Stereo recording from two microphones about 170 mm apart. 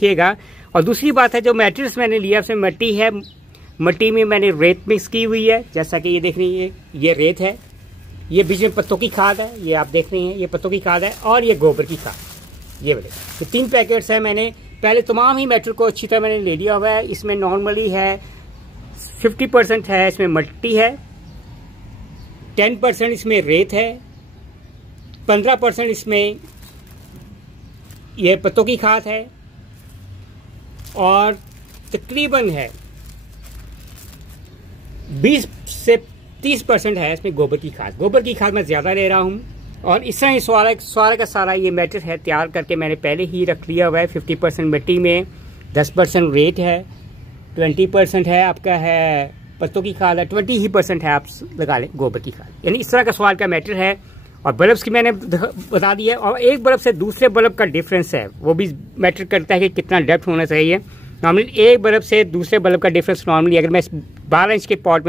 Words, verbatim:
रखिएगा। और दूसरी बात है, जो मैट्रेस मैंने लिया उसमें मट्टी है, मट्टी में मैंने रेत मिक्स की हुई है, जैसा कि ये देख रही है, ये रेत है, ये बीच में पत्तों की खाद है, ये आप देख रही हैं, ये पत्तों की खाद है, और ये गोबर की खाद, ये बोले तो तीन पैकेट्स है। मैंने पहले तमाम ही मैटर को अच्छी तरह मैंने ले लिया हुआ है। इसमें नॉर्मली है फिफ्टी परसेंट है इसमें मट्टी है, टेन परसेंट इसमें रेत है, पंद्रह परसेंट इसमें यह पत्तों की खाद है, और तकरीबन है बीस से तीस परसेंट है इसमें गोबर की खाद। गोबर की खाद मैं ज़्यादा ले रहा हूँ। और इस तरह सारा सारा का सारा ये मैटर है तैयार करके मैंने पहले ही रख लिया हुआ है। फिफ्टी परसेंट मिट्टी में, दस परसेंट रेत है, ट्वेंटी परसेंट है आपका है पत्तों की खाद है, ट्वेंटी ही परसेंट है आप लगा लें गोबर की खाद। यानी इस तरह का सवाल का मैटर है। और बल्ब की मैंने बता दिया। और एक बल्ब से दूसरे बल्ब का डिफरेंस है, वो भी मैटर करता है कि कितना डेप्थ होना चाहिए। नॉर्मली एक बल्ब से दूसरे बल्ब का डिफरेंस नॉर्मली अगर मैं बारह इंच के पॉट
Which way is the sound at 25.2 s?
35° right (ahead or behind).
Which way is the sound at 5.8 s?
25° right (ahead or behind).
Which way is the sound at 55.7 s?
30° left (ahead or behind).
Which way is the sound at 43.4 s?
15° right (ahead or behind).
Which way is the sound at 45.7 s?
25° right (ahead or behind).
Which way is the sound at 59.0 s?
5° right (ahead or behind).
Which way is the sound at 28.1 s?
35° right (ahead or behind).